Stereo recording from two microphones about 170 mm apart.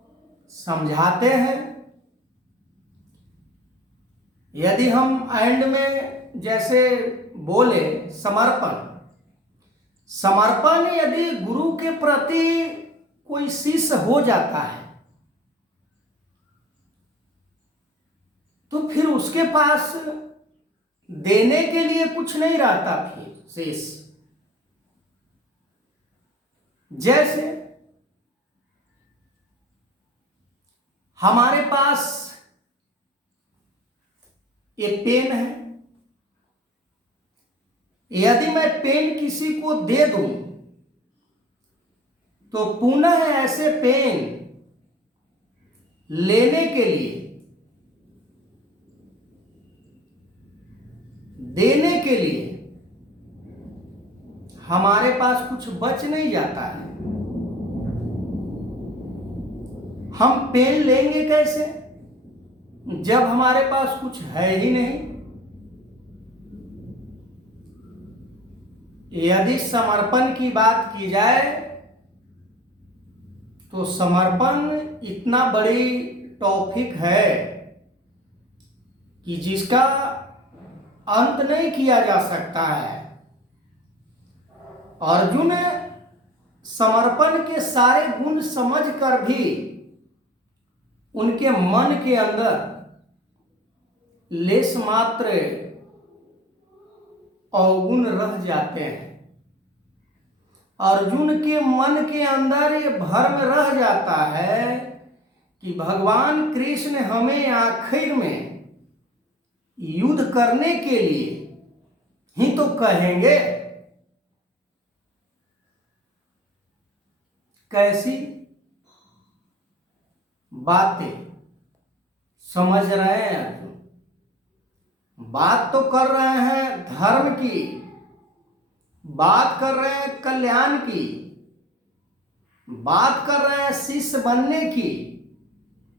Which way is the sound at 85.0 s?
25° right (ahead or behind).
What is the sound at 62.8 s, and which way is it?
A man's voice, 25° right (ahead or behind).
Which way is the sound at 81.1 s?
25° right (ahead or behind).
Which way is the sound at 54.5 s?
20° right (ahead or behind).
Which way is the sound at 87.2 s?
25° right (ahead or behind).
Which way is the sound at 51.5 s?
20° right (ahead or behind).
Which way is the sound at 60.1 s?
20° right (ahead or behind).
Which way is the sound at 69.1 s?
25° right (ahead or behind).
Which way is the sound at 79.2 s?
25° right (ahead or behind).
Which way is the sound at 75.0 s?
25° right (ahead or behind).